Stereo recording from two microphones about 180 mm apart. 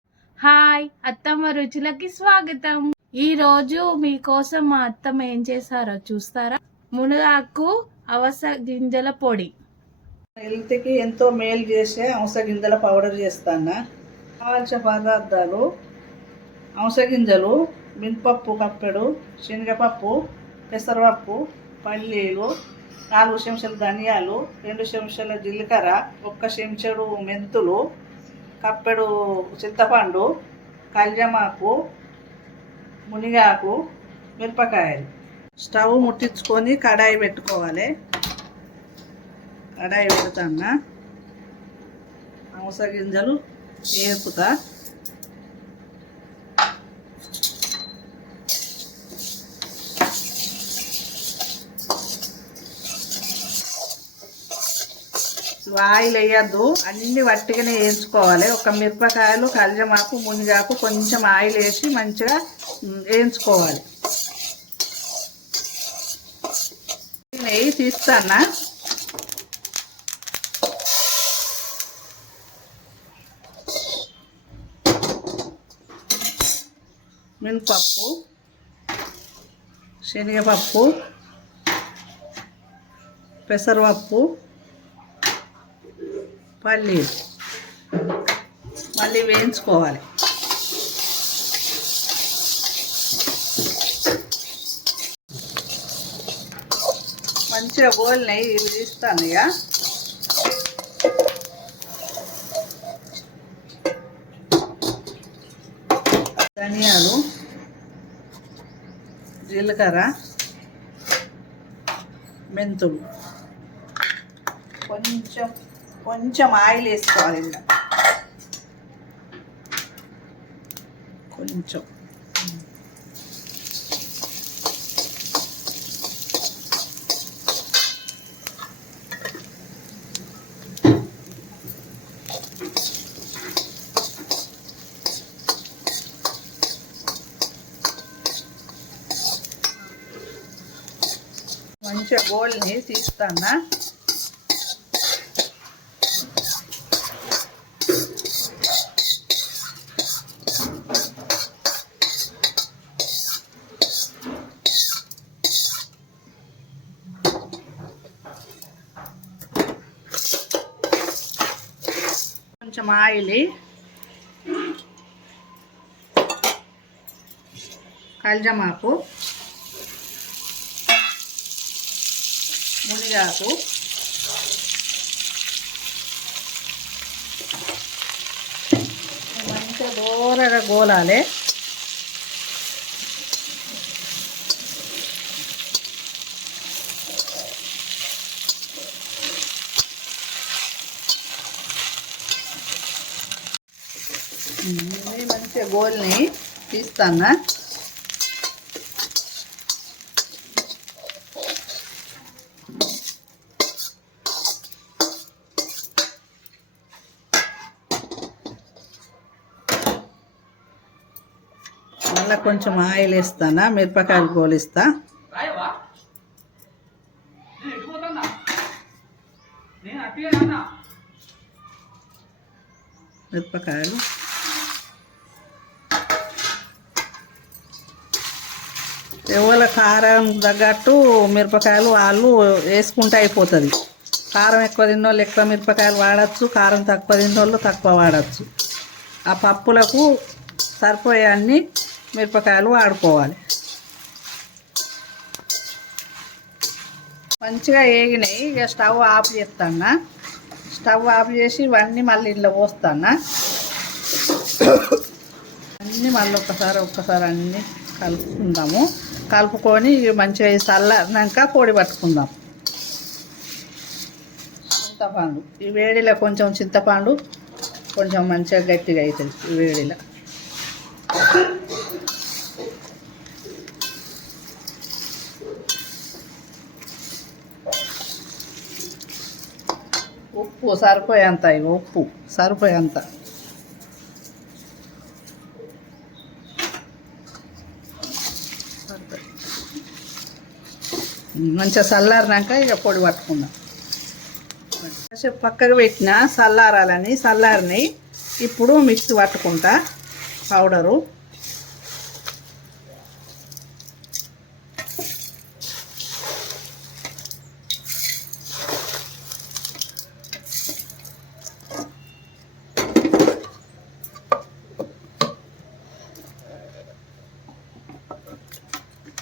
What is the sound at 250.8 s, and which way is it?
A woman's voice, 65° left (ahead or behind).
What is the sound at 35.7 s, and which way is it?
Speech, 65° left (ahead or behind).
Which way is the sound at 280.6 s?
60° left (ahead or behind).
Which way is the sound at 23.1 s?
55° right (ahead or behind).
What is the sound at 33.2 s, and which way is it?
A woman's voice, 55° right (ahead or behind).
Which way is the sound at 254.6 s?
10° right (ahead or behind).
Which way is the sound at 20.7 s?
50° right (ahead or behind).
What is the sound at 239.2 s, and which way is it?
Speech, 70° left (ahead or behind).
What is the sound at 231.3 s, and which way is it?
Speech, 70° left (ahead or behind).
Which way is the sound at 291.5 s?
65° left (ahead or behind).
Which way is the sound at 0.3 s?
60° right (ahead or behind).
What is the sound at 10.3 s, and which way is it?
Speech, 45° right (ahead or behind).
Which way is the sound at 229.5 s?
65° left (ahead or behind).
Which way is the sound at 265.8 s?
65° left (ahead or behind).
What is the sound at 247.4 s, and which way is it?
Speech, 60° left (ahead or behind).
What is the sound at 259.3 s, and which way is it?
Speech, 65° left (ahead or behind).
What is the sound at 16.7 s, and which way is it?
Speech, 55° right (ahead or behind).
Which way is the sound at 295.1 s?
55° left (ahead or behind).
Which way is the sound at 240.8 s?
70° left (ahead or behind).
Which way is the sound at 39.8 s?
70° left (ahead or behind).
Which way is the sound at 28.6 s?
50° right (ahead or behind).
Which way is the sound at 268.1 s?
65° left (ahead or behind).